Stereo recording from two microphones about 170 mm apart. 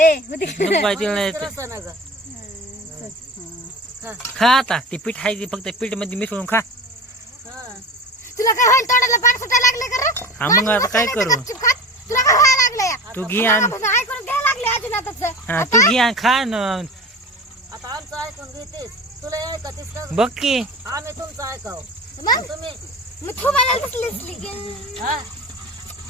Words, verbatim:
खा आता ते पीठ आहे ते फक्त पीठ मध्ये मिसळून खा. तुला काय होईल तोंडाला पाणी सुटायला लागले कर. हा मग आता काय करू. तुला काय व्हायला लागले. तू घे आणि ऐकून घ्यायला लागले अजून आता. हा तू घे आणि खा ना. आता आमचं ऐकून घेतेस तुला ऐकतेस का बघ की. आम्ही तुमचं ऐकाव मग तुम्ही मग तू मला दिसली. हा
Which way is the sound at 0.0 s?
60° left (ahead or behind).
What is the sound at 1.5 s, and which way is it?
Speech, 15° right (ahead or behind).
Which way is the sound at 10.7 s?
15° left (ahead or behind).